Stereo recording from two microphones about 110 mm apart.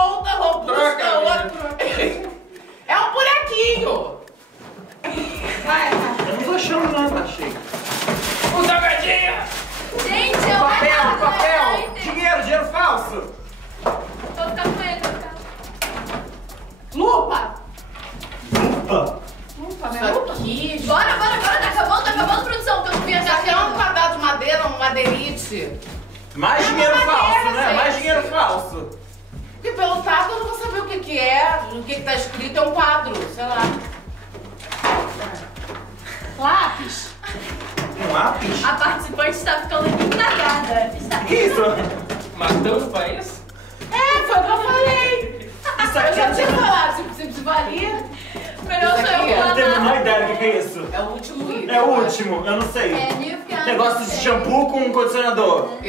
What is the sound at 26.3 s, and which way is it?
A woman's voice, 5° left (ahead or behind).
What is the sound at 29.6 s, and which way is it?
A woman's voice, 10° left (ahead or behind).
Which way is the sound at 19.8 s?
15° left (ahead or behind).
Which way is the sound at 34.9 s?
25° left (ahead or behind).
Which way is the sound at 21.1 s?
5° left (ahead or behind).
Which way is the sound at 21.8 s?
Centre (ahead or behind).